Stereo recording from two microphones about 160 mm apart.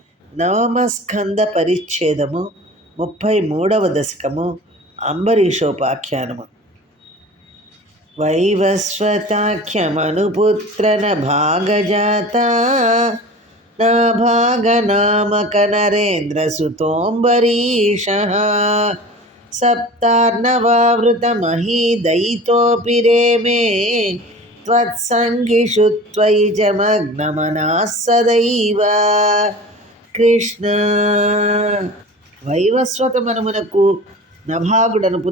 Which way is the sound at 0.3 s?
45° right (ahead or behind).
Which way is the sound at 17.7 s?
45° right (ahead or behind).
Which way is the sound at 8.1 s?
45° right (ahead or behind).